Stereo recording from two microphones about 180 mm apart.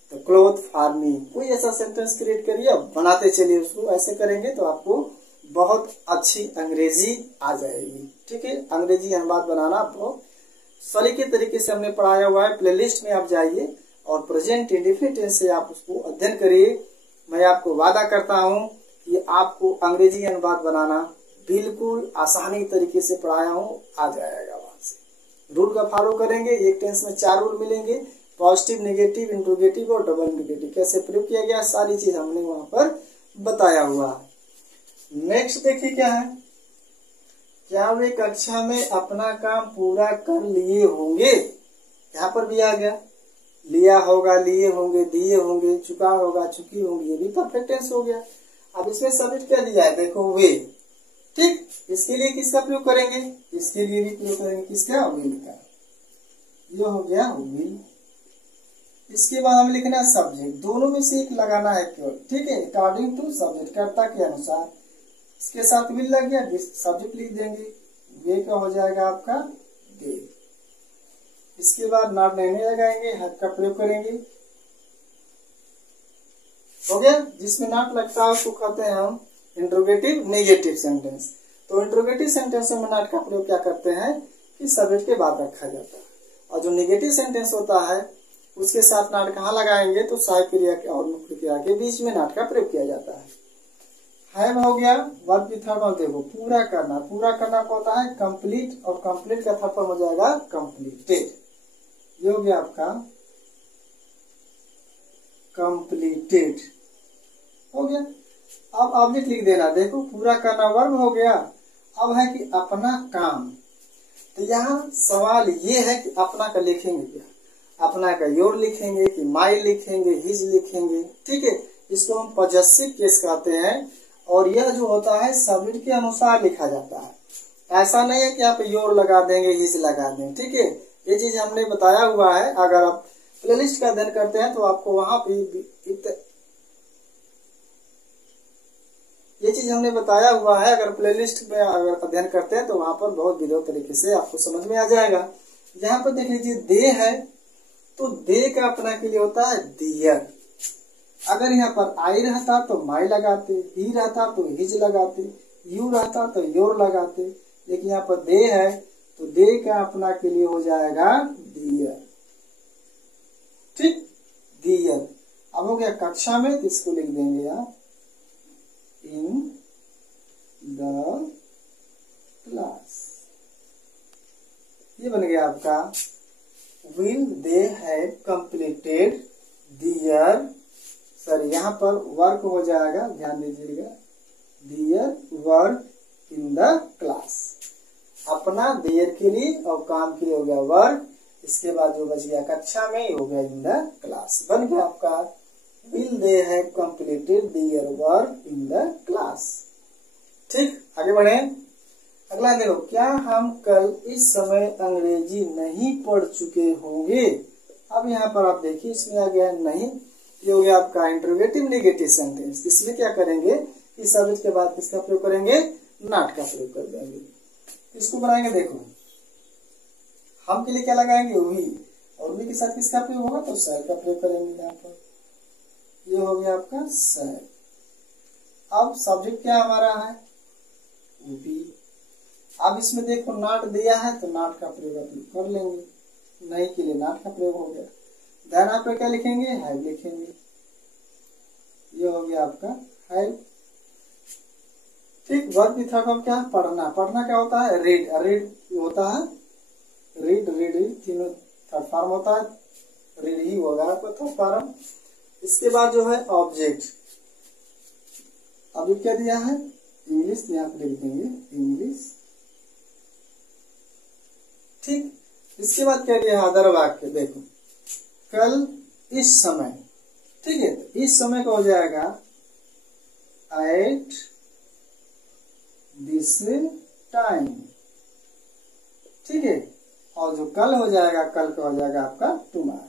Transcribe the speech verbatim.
Cloth farming. कोई ऐसा sentence create करिए, अब बनाते चलिए उसको। ऐसे करेंगे तो आपको बहुत अच्छी अंग्रेजी आ जाएगी। ठीक है, अंग्रेजी अनुवाद बनाना बहुत सलीके तरीके से हमने पढ़ाया हुआ है। प्लेलिस्ट में आप जाइए और प्रेजेंट इंडेफिनिट टेंस से आप उसको अध्ययन करिए। मैं आपको वादा करता हूँ कि आपको अंग्रेजी अनुवाद बनाना बिल्कुल आसानी तरीके से पढ़ाया हूँ, आ जाएगा। वहां से रूल का फॉलो करेंगे। एक टेंस में चार रूल मिलेंगे, पॉजिटिव, नेगेटिव, इंट्रोगेटिव और डबल इंट्रोगेटिव। कैसे प्रयोग किया गया सारी चीज हमने वहां पर बताया हुआ है। नेक्स्ट देखिए क्या है, क्या वे कक्षा में अपना काम पूरा कर लिए होंगे। यहाँ पर भी आ गया, लिया होगा, लिए होंगे, दिए होंगे, चुका होगा, चुकी होंगी, ये भी परफेक्ट टेंस हो गया। अब इसमें सब्जेक्ट क्या दिया है, देखो वे। ठीक, इसके लिए किसका प्रयोग करेंगे, इसके लिए भी प्रयोग करेंगे किसका, विल का। ये हो गया विल। इसके बाद हमें लिखना है सब्जेक्ट, दोनों में से एक लगाना है केवल। ठीक है, अकॉर्डिंग टू सब्जेक्ट, कर्ता के अनुसार। इसके साथ विल लग गया, सब्जेक्ट लिख देंगे, वे का हो जाएगा आपका दे। इसके बाद नॉट नहीं लगाएंगे, हैव का प्रयोग करेंगे। हो गया, जिसमें नॉट लगता है उसको कहते हैं हम इंट्रोगेटिव नेगेटिव सेंटेंस। तो इंट्रोगेटिव सेंटेंस में नॉट का प्रयोग क्या करते हैं कि सब्जेक्ट के बाद रखा जाता है, और जो नेगेटिव सेंटेंस होता है उसके साथ नॉट कहाँ लगाएंगे, तो सहायक क्रिया के और मुख्य क्रिया के बीच में नॉट का प्रयोग किया जाता है। हैव हो गया, वर्ब की थर्ड फॉर्म देखो, पूरा करना। पूरा करना को होता है कंप्लीट, और कंप्लीट का थर्ड फॉर्म हो जाएगा कंप्लीटेड। ये हो गया आपका कंप्लीटेड, हो गया। अब ऑब्जेक्ट लिख देना, देखो पूरा करना वर्ब हो गया। अब है कि अपना काम, तो यहाँ सवाल ये है कि अपना का लिखेंगे क्या, अपना का योर लिखेंगे कि माई लिखेंगे, हिज लिखेंगे। ठीक है, इसको हम पॉजेसिव केस कहते हैं, और यह जो होता है सब्जेक्ट के अनुसार लिखा जाता है। ऐसा नहीं है कि आप योर लगा देंगे, हिज लगा देंगे। ठीक है, ये चीज हमने बताया हुआ है। अगर आप प्लेलिस्ट का अध्ययन करते हैं तो आपको वहां पे ये चीज हमने बताया हुआ है। अगर प्लेलिस्ट में अगर अध्ययन करते हैं तो वहां पर बहुत विधिवत तरीके से आपको समझ में आ जाएगा। यहाँ पर देख लीजिए दे है, तो दे का अपना के लिए होता है दियर। अगर यहाँ पर आई रहता तो माई लगाते, ही रहता तो हिज लगाते, यू रहता तो योर लगाते, लेकिन यहाँ पर दे है तो दे का अपना के लिए हो जाएगा दियर। ठीक, दियर। अब हो गया कक्षा में, तो इसको लिख देंगे आप इन द क्लास। ये बन गया आपका will they have completed their. Sir यहाँ पर वर्क हो जाएगा, ध्यान दीजिएगा, दियर वर्क इन द क्लास। अपना देयर के लिए और काम के लिए हो गया वर्क। इसके बाद जो बच गया कक्षा में हो गया इन द क्लास। बन गया आपका will they have completed their work in the class. ठीक, आगे बढ़े। अगला देखो, क्या हम कल इस समय अंग्रेजी नहीं पढ़ चुके होंगे। अब यहाँ पर आप देखिए, इसमें आ गया नहीं, ये हो गया आपका इंट्रोगेटिव नेगेटिव सेंटेंस। इसमें क्या करेंगे, इस सब्जेक्ट के बाद किसका प्रयोग करेंगे, नॉट का प्रयोग कर देंगे। इसको बनाएंगे, देखो हम के लिए क्या लगाएंगे, वी, और वी के साथ किसका प्रयोग होगा, तो सर का प्रयोग करेंगे। यहाँ पर ये हो गया आपका सर। अब सब्जेक्ट क्या हमारा है, वी। अब इसमें देखो नॉट दिया है तो नॉट का प्रयोग कर लेंगे, नहीं के लिए नॉट का प्रयोग हो गया। देन आप क्या लिखेंगे, हैव लिखेंगे। ये हो गया आपका हैव। ठीक, वर्ब की थर्ड फॉर्म क्या है, पढ़ना। पढ़ना क्या होता है, रीड। रीड होता है रीड, रीड तीनों थर्ड फॉर्म होता है, रीड ही होगा आपका थर्ड फॉर्म। इसके बाद जो है ऑब्जेक्ट, अभी क्या दिया है, इंग्लिश, यहाँ पे लिख देंगे इंग्लिश। ठीक, इसके बाद क्या दिया है, अदर वाक्य। देखो कल इस समय, ठीक है, तो इस समय का हो जाएगा एट दिस टाइम। ठीक है, और जो कल हो जाएगा, कल का हो जाएगा आपका टुमारो।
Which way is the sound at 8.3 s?
5° right (ahead or behind).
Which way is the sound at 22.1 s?
10° right (ahead or behind).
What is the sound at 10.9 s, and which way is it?
Speech, 10° right (ahead or behind).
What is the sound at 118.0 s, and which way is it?
Speech, 10° right (ahead or behind).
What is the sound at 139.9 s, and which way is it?
Speech, 15° right (ahead or behind).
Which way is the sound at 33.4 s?
5° right (ahead or behind).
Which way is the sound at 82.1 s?
15° right (ahead or behind).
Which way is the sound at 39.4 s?
10° right (ahead or behind).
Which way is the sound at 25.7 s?
Centre (ahead or behind).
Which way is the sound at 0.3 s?
15° right (ahead or behind).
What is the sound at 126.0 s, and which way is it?
Speech, 15° right (ahead or behind).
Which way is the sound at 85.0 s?
15° right (ahead or behind).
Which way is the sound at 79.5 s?
15° right (ahead or behind).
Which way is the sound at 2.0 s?
10° right (ahead or behind).